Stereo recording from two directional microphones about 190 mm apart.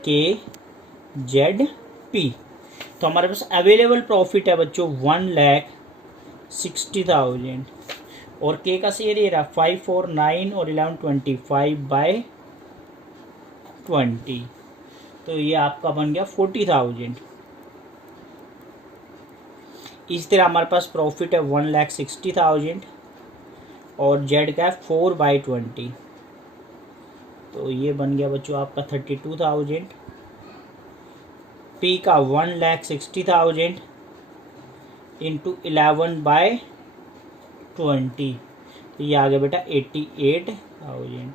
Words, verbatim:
के Z P. तो हमारे पास अवेलेबल प्रॉफिट है बच्चों वन लैख सिक्सटी थाउजेंड और के का शेयर ये रहा फाइव फोर नाइन और eleven twenty five by twenty, तो ये आपका बन गया फोर्टी थाउजेंड। इस तरह हमारे पास प्रॉफिट है वन लैख सिक्सटी थाउजेंड और जेड का है फोर बाई ट्वेंटी, तो ये बन गया बच्चों आपका थर्टी टू थाउजेंड। पी का one lakh sixty thousand into eleven by twenty, तो ये आ गया बेटा एट्टी एट थाउजेंड।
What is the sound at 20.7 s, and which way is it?
Speech, 30° right (ahead or behind).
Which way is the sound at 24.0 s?
35° right (ahead or behind).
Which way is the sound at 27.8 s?
35° right (ahead or behind).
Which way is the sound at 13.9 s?
35° right (ahead or behind).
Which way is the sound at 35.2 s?
35° right (ahead or behind).